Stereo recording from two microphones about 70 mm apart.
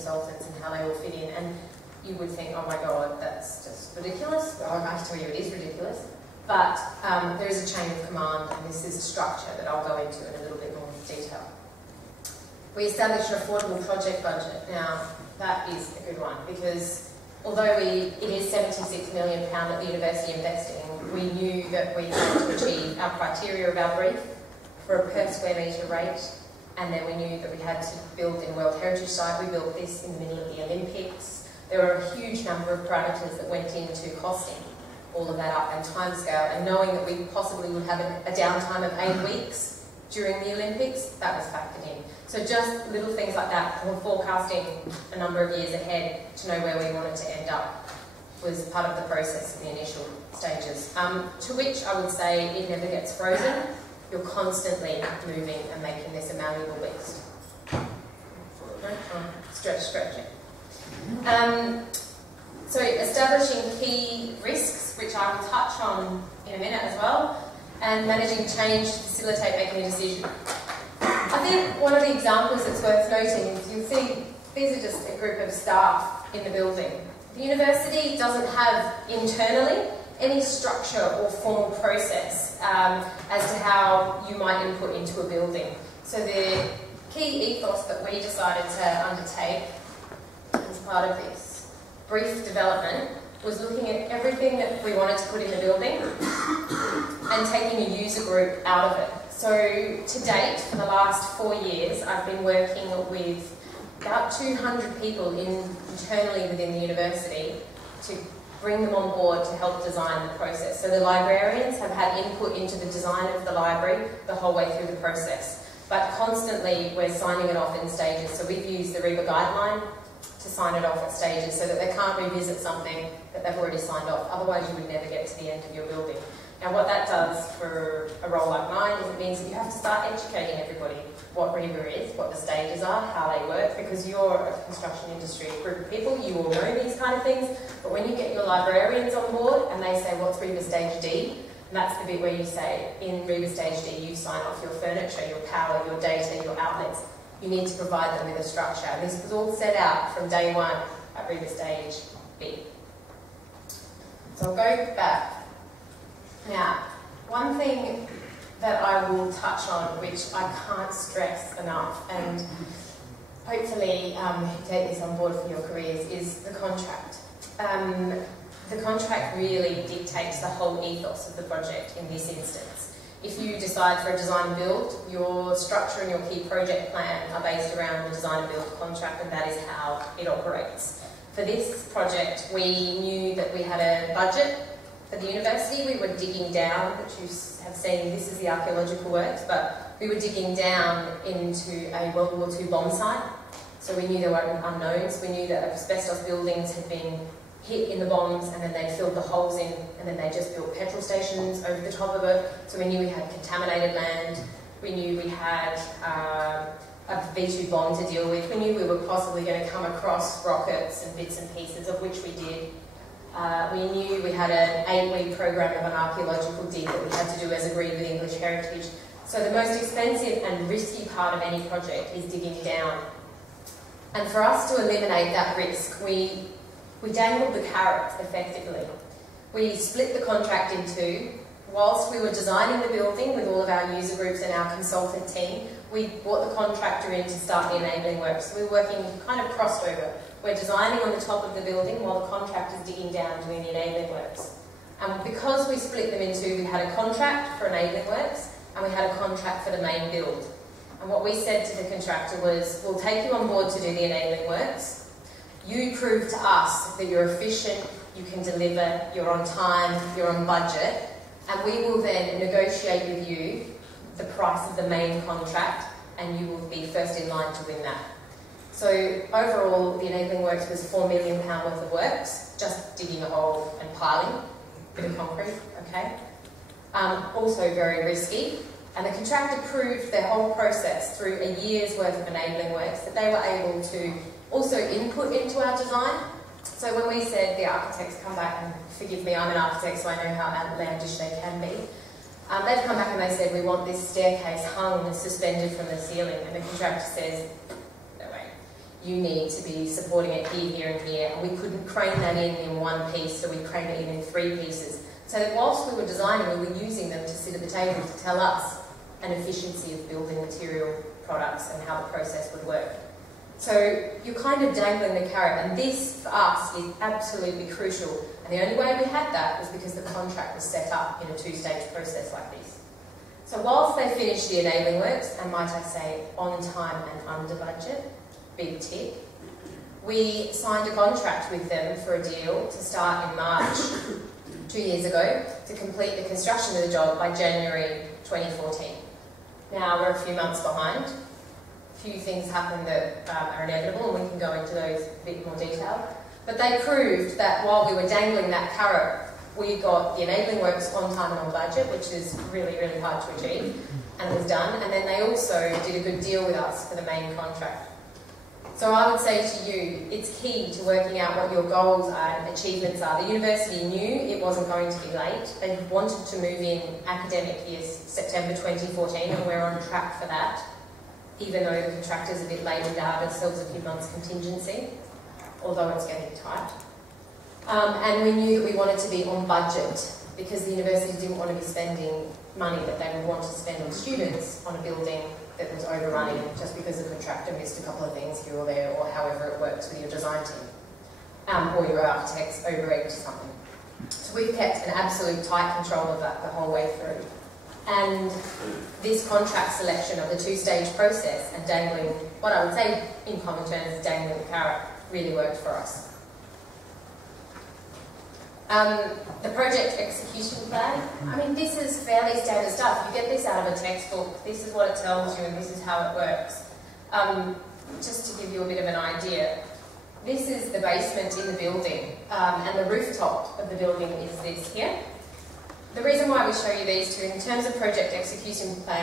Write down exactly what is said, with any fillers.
consultants and how they all fit in, and you would think, oh my God, that's just ridiculous. Well, I can tell you it is ridiculous. But um, there is a chain of command, and this is a structure that I'll go into in a little bit more detail. We established an affordable project budget. Now, that is a good one, because although we, it is seventy-six million pounds at the university investing, we knew that we had to achieve our criteria of our brief for a per square metre rate, and then we knew that we had to build in a World Heritage Site. We built this in the middle of the Olympics. There were a huge number of parameters that went into costing all of that up, and timescale, and knowing that we possibly would have a, a downtime of eight weeks during the Olympics, that was factored in. So just little things like that, forecasting a number of years ahead to know where we wanted to end up, was part of the process of the initial stages. Um, to which I would say it never gets frozen. You're constantly moving and making this a malleable beast. Oh, stretch, stretching. Um, so establishing key risks, which I will touch on in a minute as well, and managing change to facilitate making a decision. I think one of the examples that's worth noting is you'll see these are just a group of staff in the building. The university doesn't have internally any structure or formal process um, as to how you might input into a building. So the key ethos that we decided to undertake as part of this brief development was looking at everything that we wanted to put in the building and taking a user group out of it. So to date, for the last four years, I've been working with about two hundred people in, internally within the university to bring them on board to help design the process. So the librarians have had input into the design of the library the whole way through the process. But constantly we're signing it off in stages. So we've used the RIBA guideline to sign it off at stages so that they can't revisit something that they've already signed off. Otherwise you would never get to the end of your building. Now what that does for a role like mine is it means that you have to start educating everybody what RIBA is, what the stages are, how they work, because you're a construction industry group of people, you all know these kind of things, but when you get your librarians on board and they say, what's RIBA Stage D? And that's the bit where you say, in RIBA Stage D, you sign off your furniture, your power, your data, your outlets. You need to provide them with a structure. And this was all set out from day one at RIBA Stage B. So I'll go back. Now, one thing that I will touch on, which I can't stress enough, and hopefully um, take this on board for your careers, is the contract. Um, the contract really dictates the whole ethos of the project in this instance. If you decide for a design and build, your structure and your key project plan are based around the design and build contract, and that is how it operates. For this project, we knew that we had a budget. For the university, we were digging down, which you have seen, this is the archaeological works, but we were digging down into a World War Two bomb site. So we knew there were unknowns. We knew that asbestos buildings had been hit in the bombs and then they filled the holes in and then they just built petrol stations over the top of it. So we knew we had contaminated land. We knew we had uh, a V two bomb to deal with. We knew we were possibly going to come across rockets and bits and pieces, of which we did. Uh, we knew we had an eight-week program of an archaeological dig that we had to do as agreed with English Heritage. So the most expensive and risky part of any project is digging down. And for us to eliminate that risk, we, we dangled the carrot effectively. We split the contract in two. Whilst we were designing the building with all of our user groups and our consultant team, we brought the contractor in to start the enabling work. So we're working kind of crossed over. We're designing on the top of the building while the contractor's digging down doing the enabling works. And because we split them in two, we had a contract for enabling works and we had a contract for the main build. And what we said to the contractor was, we'll take you on board to do the enabling works. You prove to us that you're efficient, you can deliver, you're on time, you're on budget, and we will then negotiate with you the price of the main contract, and you will be first in line to win that. So overall, the enabling works was four million pounds worth of works, just digging a hole and piling a bit of concrete, okay? Um, also very risky, and the contractor proved their whole process through a year's worth of enabling works that they were able to also input into our design. So when we said the architects come back, and forgive me, I'm an architect, so I know how outlandish they can be. Um, they've come back and they said, we want this staircase hung and suspended from the ceiling. And the contractor says, no way, you need to be supporting it here, here and here. And we couldn't crane that in in one piece, so we craned it in in three pieces. So that whilst we were designing, we were using them to sit at the table to tell us an efficiency of building material products and how the process would work. So you're kind of dangling the carrot, and this, for us, is absolutely crucial. And the only way we had that was because the contract was set up in a two-stage process like this. So whilst they finished the enabling works, and might I say, on time and under budget, big tick, we signed a contract with them for a deal to start in March two years ago to complete the construction of the job by January twenty fourteen. Now we're a few months behind. Few things happen that um, are inevitable, and we can go into those a bit more detail. But they proved that while we were dangling that carrot, we got the enabling works on time and on budget, which is really, really hard to achieve, and it was done. And then they also did a good deal with us for the main contract. So I would say to you, it's key to working out what your goals are and achievements are. The university knew it wasn't going to be late. They wanted to move in academic year September twenty fourteen, and we're on track for that, even though the contractor's a bit late and allowed ourselves a few months contingency, although it's getting tight. Um, and we knew that we wanted to be on budget because the university didn't want to be spending money that they would want to spend on students on a building that was overrunning just because the contractor missed a couple of things here or there, or however it works with your design team. Um, or your architects over-egged something. So we've kept an absolute tight control of that the whole way through. And this contract selection of the two-stage process and dangling, what I would say in common terms, dangling the carrot, really worked for us. Um, the project execution plan, I mean, this is fairly standard stuff. You get this out of a textbook, this is what it tells you, and this is how it works. Um, just to give you a bit of an idea, this is the basement in the building, um, and the rooftop of the building is this here. The reason why we show you these two, in terms of project execution plan,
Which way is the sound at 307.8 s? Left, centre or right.
Centre.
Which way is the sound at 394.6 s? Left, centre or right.
Centre.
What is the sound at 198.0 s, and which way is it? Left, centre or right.
A woman's voice, centre.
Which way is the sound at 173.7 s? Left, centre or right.
Centre.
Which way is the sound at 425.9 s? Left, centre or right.
Centre.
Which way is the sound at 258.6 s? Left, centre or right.
Centre.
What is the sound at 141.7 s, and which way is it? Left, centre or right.
A woman's voice, centre.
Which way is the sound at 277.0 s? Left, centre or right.
Centre.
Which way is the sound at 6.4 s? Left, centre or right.
Centre.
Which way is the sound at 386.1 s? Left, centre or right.
Centre.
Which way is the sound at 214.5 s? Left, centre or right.
Centre.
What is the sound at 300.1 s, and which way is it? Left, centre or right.
A woman's voice, centre.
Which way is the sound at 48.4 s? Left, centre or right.
Centre.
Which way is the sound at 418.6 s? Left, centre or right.
Centre.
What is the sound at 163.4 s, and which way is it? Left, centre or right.
A woman's voice, centre.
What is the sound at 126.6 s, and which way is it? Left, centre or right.
A woman's voice, centre.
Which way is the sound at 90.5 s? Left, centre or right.
Centre.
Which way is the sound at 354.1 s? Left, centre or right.
Centre.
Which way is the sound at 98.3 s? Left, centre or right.
Centre.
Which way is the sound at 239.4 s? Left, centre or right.
Centre.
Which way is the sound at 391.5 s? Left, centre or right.
Centre.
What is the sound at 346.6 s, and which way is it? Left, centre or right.
A man's voice, centre.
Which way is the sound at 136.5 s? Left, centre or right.
Centre.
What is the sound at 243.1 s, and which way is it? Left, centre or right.
A woman's voice, centre.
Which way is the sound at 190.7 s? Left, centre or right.
Centre.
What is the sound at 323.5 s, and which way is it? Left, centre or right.
A woman's voice, centre.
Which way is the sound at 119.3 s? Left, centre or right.
Centre.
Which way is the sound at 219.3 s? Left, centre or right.
Centre.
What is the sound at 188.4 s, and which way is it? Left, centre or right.
A man's voice, centre.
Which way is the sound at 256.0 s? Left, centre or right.
Centre.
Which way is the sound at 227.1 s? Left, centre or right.
Centre.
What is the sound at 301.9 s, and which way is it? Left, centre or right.
A woman's voice, centre.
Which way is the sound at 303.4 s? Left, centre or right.
Centre.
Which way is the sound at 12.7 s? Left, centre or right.
Centre.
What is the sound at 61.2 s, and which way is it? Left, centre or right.
A woman's voice, centre.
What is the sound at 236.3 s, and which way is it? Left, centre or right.
A woman's voice, centre.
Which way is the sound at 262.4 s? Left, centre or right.
Centre.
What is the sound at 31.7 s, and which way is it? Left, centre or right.
A man's voice, centre.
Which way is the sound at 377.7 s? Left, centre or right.
Centre.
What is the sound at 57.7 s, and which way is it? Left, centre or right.
Door, centre.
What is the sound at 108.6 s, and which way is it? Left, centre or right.
Speech, centre.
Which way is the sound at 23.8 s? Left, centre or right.
Centre.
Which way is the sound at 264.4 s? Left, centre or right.
Centre.